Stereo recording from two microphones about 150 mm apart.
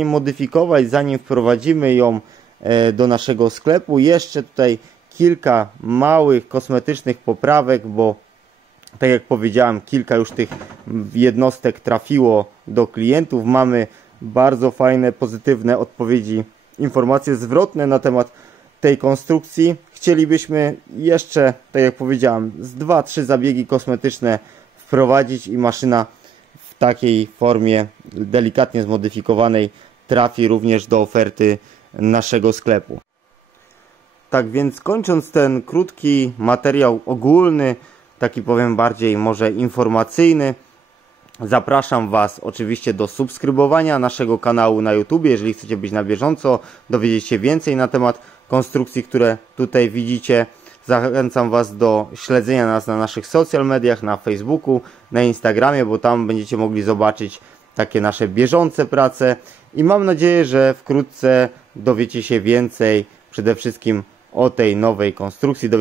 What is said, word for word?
modyfikować, zanim wprowadzimy ją do naszego sklepu. Jeszcze tutaj kilka małych kosmetycznych poprawek, bo tak jak powiedziałem, kilka już tych jednostek trafiło do klientów. Mamy bardzo fajne, pozytywne odpowiedzi, informacje zwrotne na temat tej konstrukcji. Chcielibyśmy jeszcze, tak jak powiedziałem, z dwa trzy zabiegi kosmetyczne wprowadzić i maszyna w takiej formie delikatnie zmodyfikowanej trafi również do oferty naszego sklepu. Tak więc kończąc ten krótki materiał ogólny, taki powiem bardziej może informacyjny, zapraszam Was oczywiście do subskrybowania naszego kanału na YouTube, jeżeli chcecie być na bieżąco, dowiedzieć się więcej na temat konstrukcji, które tutaj widzicie. Zachęcam Was do śledzenia nas na naszych social mediach, na Facebooku, na Instagramie, bo tam będziecie mogli zobaczyć takie nasze bieżące prace i mam nadzieję, że wkrótce dowiecie się więcej przede wszystkim o tej nowej konstrukcji.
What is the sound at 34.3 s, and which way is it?
Speech, 15° left (ahead or behind).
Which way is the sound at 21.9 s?
15° right (ahead or behind).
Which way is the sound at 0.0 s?
Centre (ahead or behind).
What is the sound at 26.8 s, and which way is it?
Speech, 40° right (ahead or behind).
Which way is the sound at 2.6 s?
30° right (ahead or behind).